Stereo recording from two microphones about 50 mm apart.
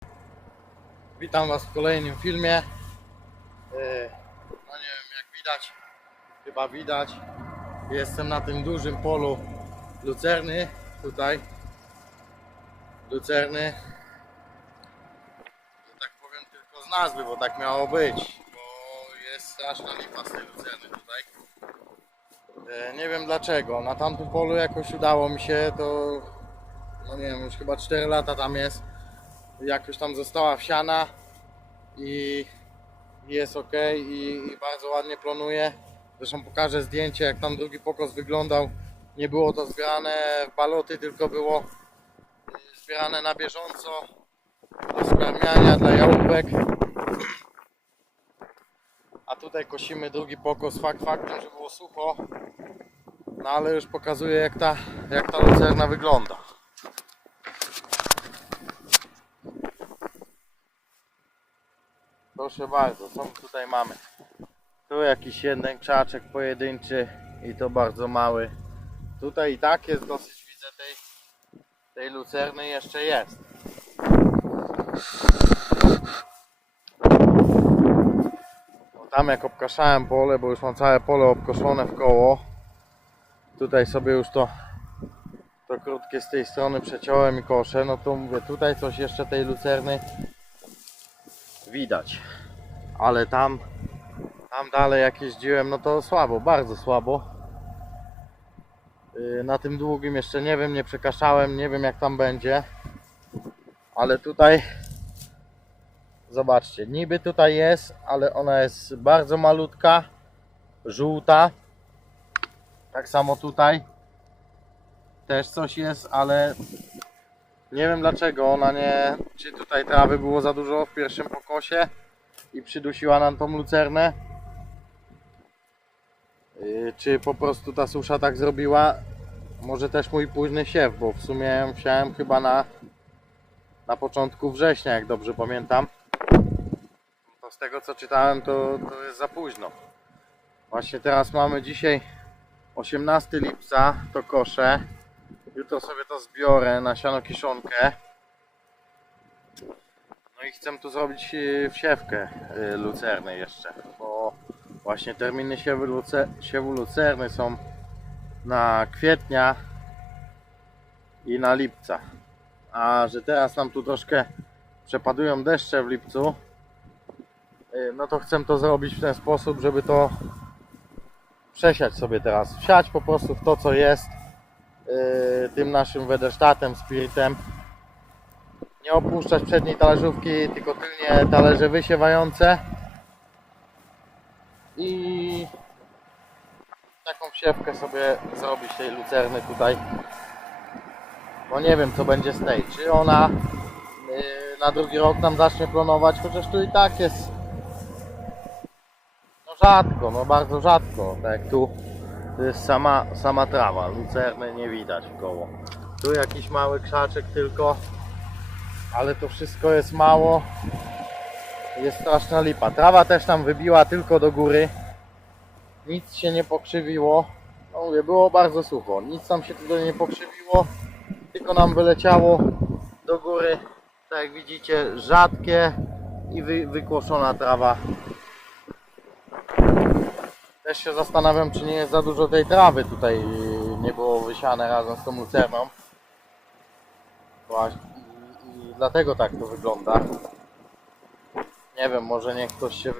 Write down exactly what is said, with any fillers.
Witam Was w kolejnym filmie. No nie wiem, jak widać, chyba widać. Jestem na tym dużym polu lucerny. Tutaj lucerny, że tak powiem, tylko z nazwy, bo tak miało być, bo jest straszna lipa z tej lucerny tutaj. Nie wiem dlaczego. Na tamtym polu jakoś udało mi się, to no nie wiem, już chyba cztery lata tam jest. Jakoś tam została wsiana i jest ok i, i bardzo ładnie plonuje. Zresztą pokażę zdjęcie, jak tam drugi pokos wyglądał. Nie było to zbierane w baloty, tylko było zbierane na bieżąco do skarmiania dla jałówek. A tutaj kosimy drugi pokos, fakt faktem, że było sucho. No ale już pokazuję, jak ta, jak ta lucerna wygląda. Proszę bardzo, co tutaj mamy? Tu jakiś jeden krzaczek pojedynczy i to bardzo mały. Tutaj i tak jest dosyć, widzę, tej, tej lucerny jeszcze jest. No tam jak obkaszałem pole, bo już mam całe pole obkoszone w koło. Tutaj sobie już to, to krótkie z tej strony przeciąłem i koszę. No to mówię, tutaj coś jeszcze tej lucerny widać. Ale tam, tam dalej jak jeździłem, no to słabo, bardzo słabo. Na tym długim jeszcze nie wiem, nie przekaszałem, nie wiem jak tam będzie. Ale tutaj zobaczcie, niby tutaj jest, ale ona jest bardzo malutka, żółta. Tak samo tutaj też coś jest, ale nie wiem dlaczego ona nie... Czy tutaj trawy było za dużo w pierwszym pokosie i przydusiła nam tą lucernę, czy po prostu ta susza tak zrobiła. Może też mój późny siew, bo w sumie wsiałem chyba na, na początku września, jak dobrze pamiętam. To z tego co czytałem, to, to jest za późno. Właśnie teraz mamy dzisiaj osiemnastego lipca, to koszę. Jutro sobie to zbiorę na sianokiszonkę. No i chcę tu zrobić wsiewkę lucerny jeszcze, bo właśnie terminy siewu, lucer siewu lucerny są na kwietnia i na lipca. A że teraz nam tu troszkę przepadują deszcze w lipcu, no to chcę to zrobić w ten sposób, żeby to przesiać sobie teraz. Wsiać po prostu w to, co jest, tym naszym wedesztatem, spiritem. Nie opuszczać przedniej talerzówki, tylko tylnie talerze wysiewające. I taką wsiewkę sobie zrobić tej lucerny tutaj. No nie wiem co będzie z tej, czy ona yy, na drugi rok nam zacznie plonować, chociaż tu i tak jest no rzadko, no bardzo rzadko, tak jak tu to jest sama, sama trawa, lucerny nie widać w koło. Tu jakiś mały krzaczek tylko, ale to wszystko jest mało, jest straszna lipa. Trawa też nam wybiła tylko do góry. Nic się nie pokrzywiło, no mówię, było bardzo sucho, nic tam się tutaj nie pokrzywiło, tylko nam wyleciało do góry, tak jak widzicie, rzadkie i wy, wykłoszona trawa. Też się zastanawiam, czy nie jest za dużo tej trawy tutaj, nie było wysiane razem z tą lucerną. Właśnie, i, i dlatego tak to wygląda. Nie wiem, może niech ktoś się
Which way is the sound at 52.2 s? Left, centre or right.
Left.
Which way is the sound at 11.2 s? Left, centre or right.
Left.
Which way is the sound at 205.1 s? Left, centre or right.
Centre.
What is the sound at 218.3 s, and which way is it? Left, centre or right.
Speech, right.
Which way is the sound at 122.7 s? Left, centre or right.
Centre.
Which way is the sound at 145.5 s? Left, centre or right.
Centre.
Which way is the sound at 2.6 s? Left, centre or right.
Left.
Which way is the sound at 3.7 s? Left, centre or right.
Left.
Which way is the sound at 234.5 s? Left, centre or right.
Centre.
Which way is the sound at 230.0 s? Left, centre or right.
Centre.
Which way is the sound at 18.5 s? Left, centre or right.
Left.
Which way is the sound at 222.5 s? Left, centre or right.
Centre.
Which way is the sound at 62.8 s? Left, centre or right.
Centre.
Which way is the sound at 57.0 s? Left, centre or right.
Centre.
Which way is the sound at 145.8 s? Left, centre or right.
Centre.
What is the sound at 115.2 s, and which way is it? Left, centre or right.
Speech, right.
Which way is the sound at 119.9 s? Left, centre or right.
Centre.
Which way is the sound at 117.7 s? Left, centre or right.
Centre.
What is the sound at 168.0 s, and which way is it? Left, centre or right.
Speech, centre.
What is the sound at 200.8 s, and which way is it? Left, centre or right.
Speech, left.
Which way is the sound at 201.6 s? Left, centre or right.
Centre.